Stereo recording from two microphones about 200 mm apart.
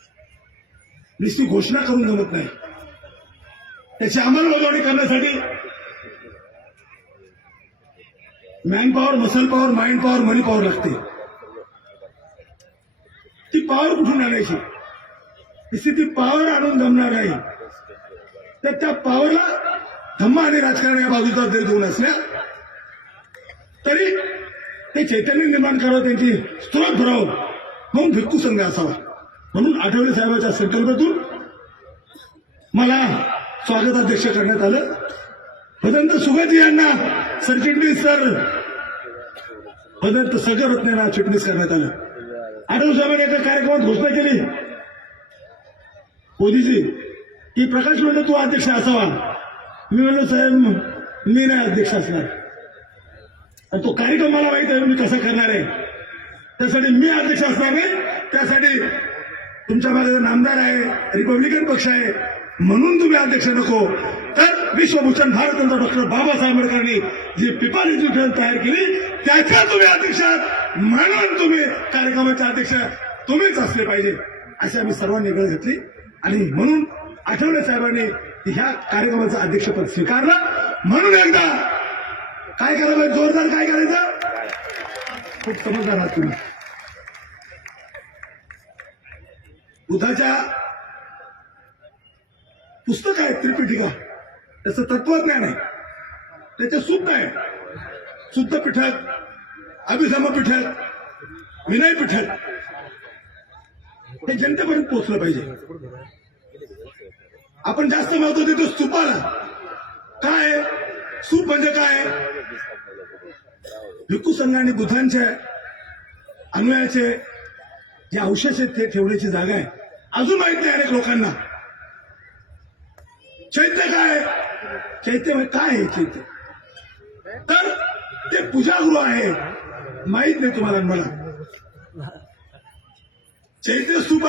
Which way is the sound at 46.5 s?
40° right (ahead or behind).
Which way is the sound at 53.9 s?
40° right (ahead or behind).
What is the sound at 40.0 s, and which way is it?
A man's voice, 40° right (ahead or behind).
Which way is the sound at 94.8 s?
40° right (ahead or behind).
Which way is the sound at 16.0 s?
40° right (ahead or behind).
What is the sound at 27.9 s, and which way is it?
A man's voice, 40° right (ahead or behind).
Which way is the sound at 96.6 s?
40° right (ahead or behind).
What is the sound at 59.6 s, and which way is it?
A man's voice, 40° right (ahead or behind).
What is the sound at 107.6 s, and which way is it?
Speech, 40° right (ahead or behind).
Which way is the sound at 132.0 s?
15° right (ahead or behind).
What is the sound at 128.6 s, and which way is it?
A man's voice, 40° right (ahead or behind).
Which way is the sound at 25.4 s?
40° right (ahead or behind).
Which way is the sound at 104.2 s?
40° right (ahead or behind).